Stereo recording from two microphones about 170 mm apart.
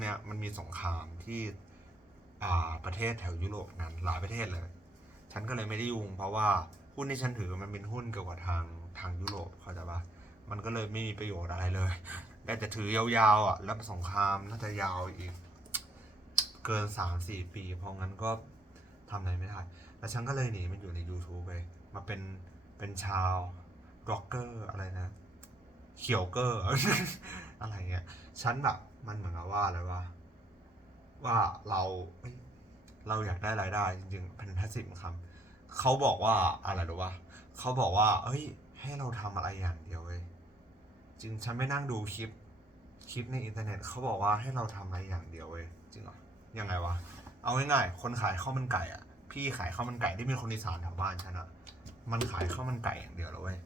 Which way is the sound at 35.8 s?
15° right (ahead or behind).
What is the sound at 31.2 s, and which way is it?
A man's voice, 20° right (ahead or behind).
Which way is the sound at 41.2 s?
20° right (ahead or behind).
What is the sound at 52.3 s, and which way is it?
Speech, 10° right (ahead or behind).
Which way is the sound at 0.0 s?
5° right (ahead or behind).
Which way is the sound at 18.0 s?
15° right (ahead or behind).